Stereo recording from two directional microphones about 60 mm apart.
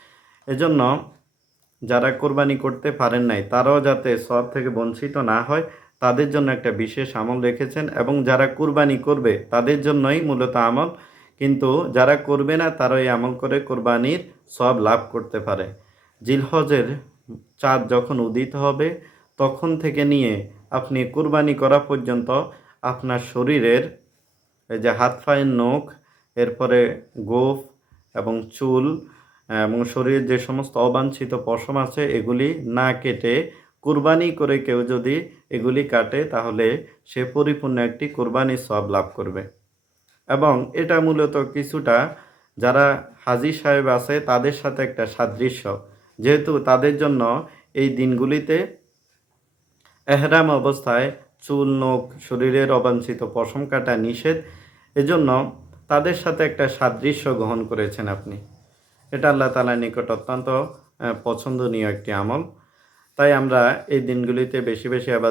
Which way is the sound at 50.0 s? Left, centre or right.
Right.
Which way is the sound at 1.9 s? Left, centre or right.
Right.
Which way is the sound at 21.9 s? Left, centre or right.
Right.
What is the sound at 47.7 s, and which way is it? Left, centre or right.
Speech, centre.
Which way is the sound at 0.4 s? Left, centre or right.
Right.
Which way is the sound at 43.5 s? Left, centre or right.
Right.